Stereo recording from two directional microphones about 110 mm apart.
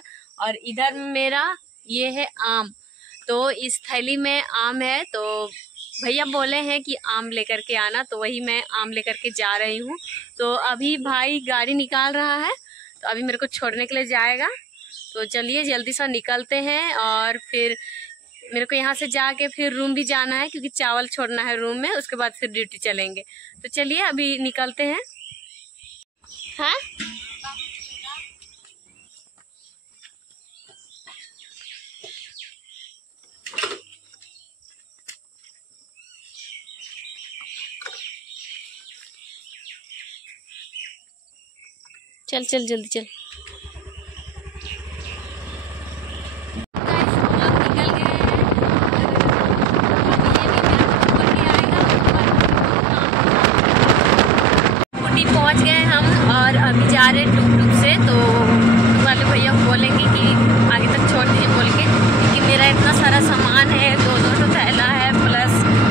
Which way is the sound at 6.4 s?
5° left (ahead or behind).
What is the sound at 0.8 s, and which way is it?
A woman's voice, 5° left (ahead or behind).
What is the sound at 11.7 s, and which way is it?
A woman's voice, 40° left (ahead or behind).